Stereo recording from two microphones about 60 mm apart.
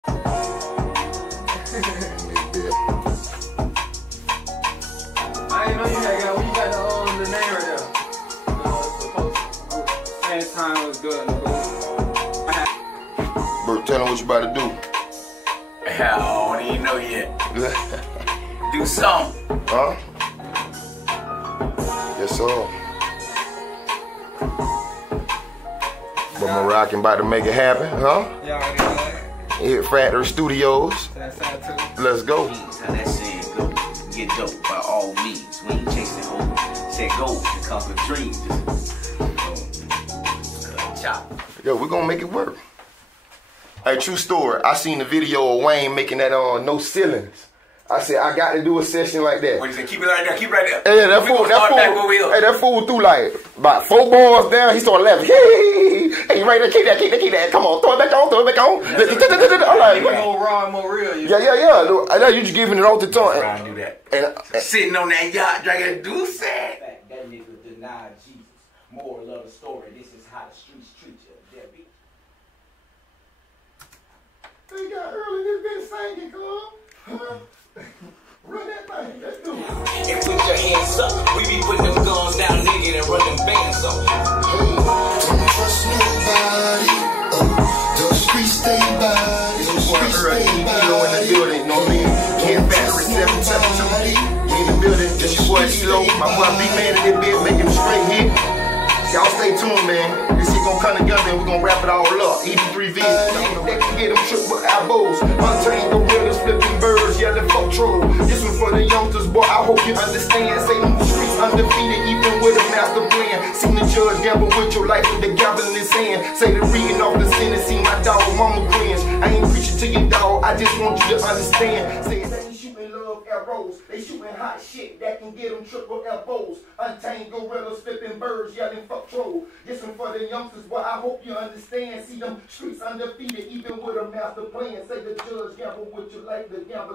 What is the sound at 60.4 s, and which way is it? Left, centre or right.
Speech, right.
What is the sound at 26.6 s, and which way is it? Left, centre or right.
Speech, centre.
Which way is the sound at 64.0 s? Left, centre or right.
Right.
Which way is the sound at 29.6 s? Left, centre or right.
Centre.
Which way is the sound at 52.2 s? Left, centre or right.
Right.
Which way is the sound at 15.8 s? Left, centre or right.
Centre.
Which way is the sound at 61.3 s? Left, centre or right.
Right.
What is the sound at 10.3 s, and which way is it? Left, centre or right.
Music, left.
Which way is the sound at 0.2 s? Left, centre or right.
Left.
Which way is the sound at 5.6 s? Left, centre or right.
Left.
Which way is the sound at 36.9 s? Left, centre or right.
Left.